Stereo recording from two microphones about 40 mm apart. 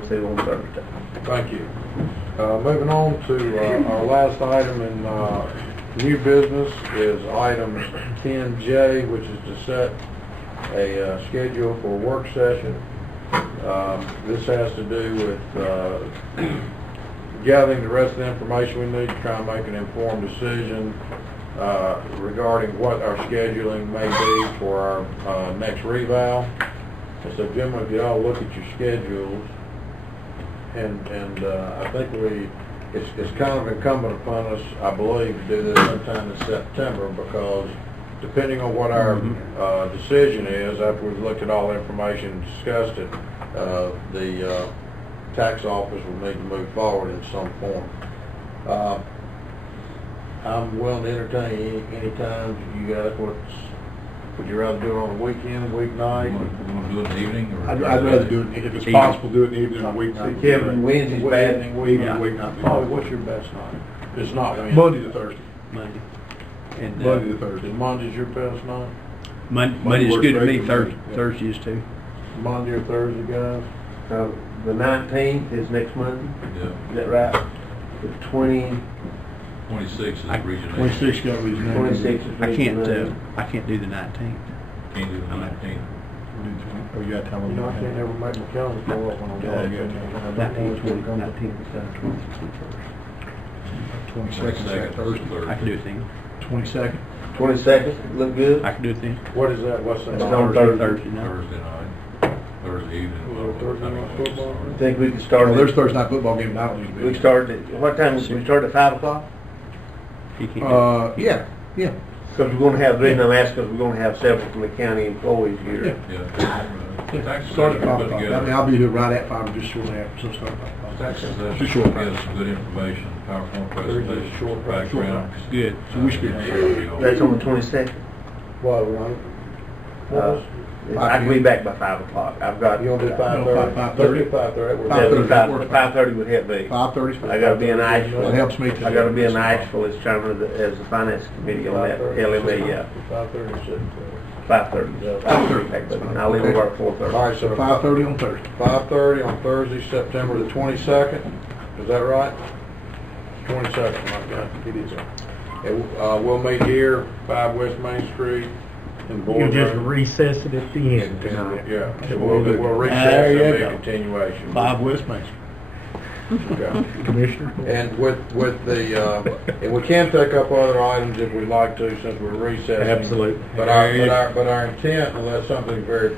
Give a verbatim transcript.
See on Thursday. Thank you. Uh, moving on to uh, our last item in uh, new business is item ten J, which is to set a uh, schedule for a work session. Um, this has to do with uh, gathering the rest of the information we need to try and make an informed decision uh, regarding what our scheduling may be for our uh, next reval. And so, gentlemen, if you all look at your schedules, and and uh, I think we it's it's kind of incumbent upon us, I believe, to do this sometime in September, because depending on what our uh, decision is after we've looked at all the information and discussed it, uh, the uh, tax office will need to move forward in some form. Uh, I'm willing to entertain any, any times you guys. What's would you rather do it on a weekend, weeknight? You want to do it in the evening? Or I'd, I'd rather do it if it's evening. possible. Do it in the evening or weeknight. Kevin, Wednesday's bad. Evening, yeah. weeknight. Probably. What's your best night? It's not Wednesday. Monday to Thursday. Monday. And uh, Monday to Thursday. Monday's your best night. Monday, Monday's good to me. Thursday, yeah. Thursday is too. Monday or Thursday, guys. Uh, the nineteenth is next Monday. Yeah. Is that right? The twenty. twenty-sixth is regional. twenty-sixth got regional. twenty-sixth is I can't. Uh, I can't do the nineteenth. Can't do the nineteenth. Oh, you got time on the nineteenth. I can't never make my calendar go up when I'm talking. nineteenth, nineteenth is twenty-sixth. twenty-second is Thursday. I can do it then. twenty-second. twenty-second. Look good. I can do it then. What is that? What's that? It's on Thursday. Thursday night. Thursday night. Thursday evening. Thursday night football. I think we can start. Oh, there's Thursday night football game. I don't need to be. We start at what time? We start at five o'clock. Uh, yeah, yeah. Because we're going to have, the reason I'm asking, because we're going to have several from the county employees here. Yeah, yeah. yeah. Tax start at five o'clock. I mean, I'll be here right at five, just shortly after. So start at five. Tax is just short. Gives some good information, PowerPoint presentation, short background. It's good. So we should be. That's on the twenty-second. Why, right? Uh, I can be back by five o'clock. I've got. You want to do five thirty? Five thirty. Five thirty. Five thirty would help me. Five thirty. I got to be in Asheville. It helps me too. I got to be in Asheville as chairman of the as the finance committee on that L M A. Yeah. Five thirty. Five thirty. Five thirty. I'll leave work four thirty. All right. So five thirty on Thursday. Five thirty on Thursday, September the twenty-second. Is that right? Twenty-second. Right. It is. Uh, we'll meet here, five West Main Street. You just recess it at the end tonight. Yeah, so we'll, we'll recess and uh, continuation. Five West Main Street. Okay. Commissioner. And with with the uh, and we can take up other items if we'd like to, since we're recessing. Absolutely. But our but our but our intent, unless something very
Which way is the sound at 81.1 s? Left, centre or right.
Left.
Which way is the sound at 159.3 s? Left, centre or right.
Left.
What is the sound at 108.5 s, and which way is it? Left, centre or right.
Speech, centre.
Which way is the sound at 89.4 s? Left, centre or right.
Left.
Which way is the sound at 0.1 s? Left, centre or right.
Centre.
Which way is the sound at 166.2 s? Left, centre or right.
Left.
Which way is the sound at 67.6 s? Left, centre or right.
Left.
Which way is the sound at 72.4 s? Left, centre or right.
Left.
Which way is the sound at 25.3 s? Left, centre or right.
Left.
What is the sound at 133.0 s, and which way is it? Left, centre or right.
Speech, left.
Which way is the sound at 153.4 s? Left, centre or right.
Left.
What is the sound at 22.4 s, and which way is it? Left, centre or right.
Speech, left.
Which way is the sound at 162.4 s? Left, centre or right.
Left.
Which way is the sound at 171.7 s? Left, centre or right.
Left.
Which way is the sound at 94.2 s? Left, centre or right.
Left.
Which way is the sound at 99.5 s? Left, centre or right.
Left.